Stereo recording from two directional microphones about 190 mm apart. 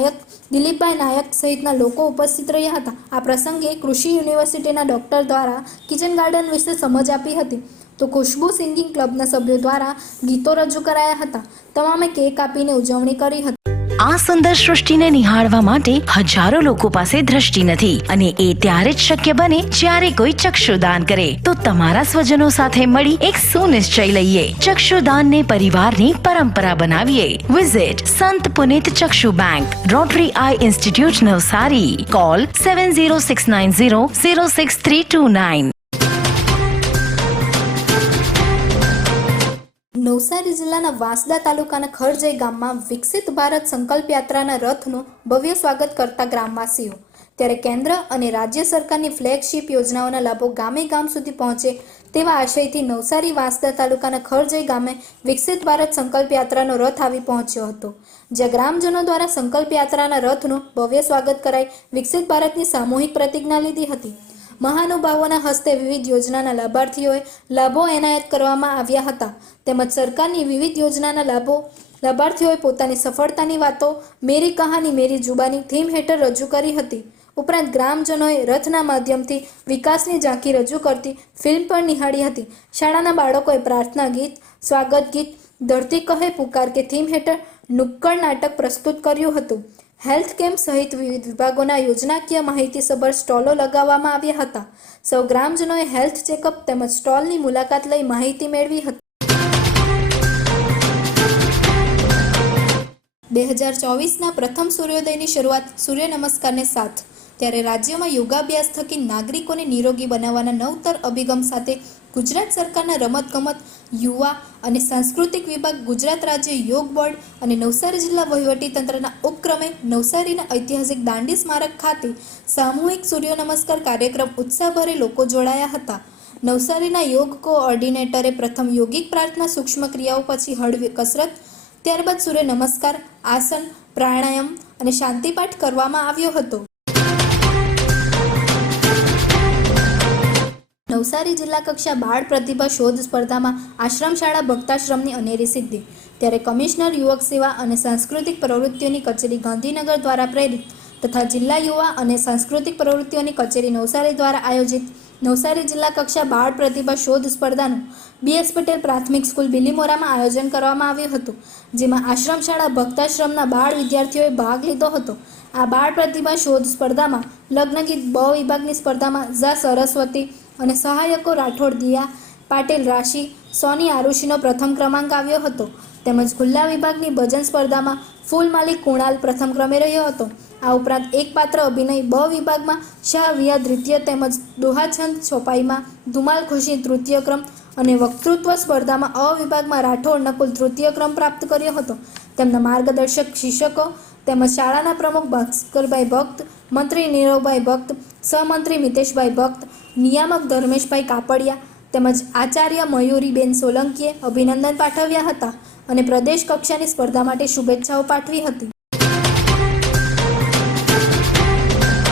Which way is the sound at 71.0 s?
30° left (ahead or behind).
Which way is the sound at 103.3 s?
40° left (ahead or behind).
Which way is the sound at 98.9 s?
Centre (ahead or behind).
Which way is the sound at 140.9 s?
25° left (ahead or behind).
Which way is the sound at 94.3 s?
25° left (ahead or behind).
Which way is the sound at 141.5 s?
30° left (ahead or behind).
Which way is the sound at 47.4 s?
15° left (ahead or behind).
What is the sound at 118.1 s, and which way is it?
A woman's voice, 40° left (ahead or behind).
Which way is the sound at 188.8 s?
35° left (ahead or behind).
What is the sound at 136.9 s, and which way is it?
Music, centre (ahead or behind).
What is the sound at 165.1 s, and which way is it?
A woman's voice, 35° left (ahead or behind).